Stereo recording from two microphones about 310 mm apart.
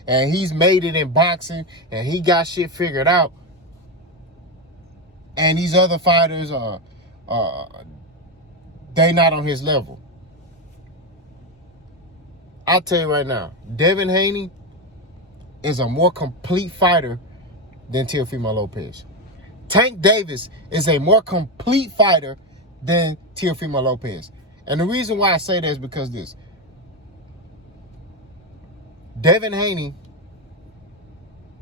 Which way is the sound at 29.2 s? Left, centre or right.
Centre.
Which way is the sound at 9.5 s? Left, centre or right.
Centre.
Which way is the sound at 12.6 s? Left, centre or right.
Centre.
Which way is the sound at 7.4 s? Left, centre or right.
Right.